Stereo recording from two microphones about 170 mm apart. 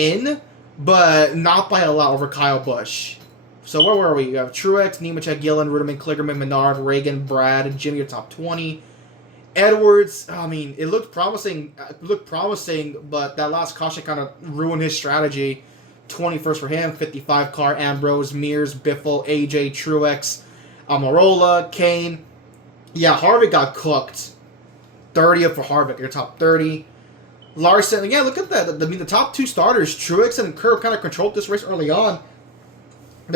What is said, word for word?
in, but not by a lot over Kyle Busch. So where were we? You have Truex, Nemechek, Gillen, Ruderman, Kligerman, Menard, Reagan, Brad, and Jimmy are top twenty. Edwards, I mean, it looked promising. It looked promising, but that last caution kind of ruined his strategy. twenty-first for him, fifty-five car, Ambrose, Mears, Biffle, A J, Truex, Almirola, Kane. Yeah, Harvick got cooked. thirtieth for Harvick, your top thirty. Larson, yeah, look at that. I mean, the top two starters, Truex and Kerr, kind of controlled this race early on.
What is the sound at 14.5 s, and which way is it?
Speech, 65° left (ahead or behind).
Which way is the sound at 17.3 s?
60° left (ahead or behind).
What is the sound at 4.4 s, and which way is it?
Speech, 60° left (ahead or behind).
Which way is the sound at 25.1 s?
65° left (ahead or behind).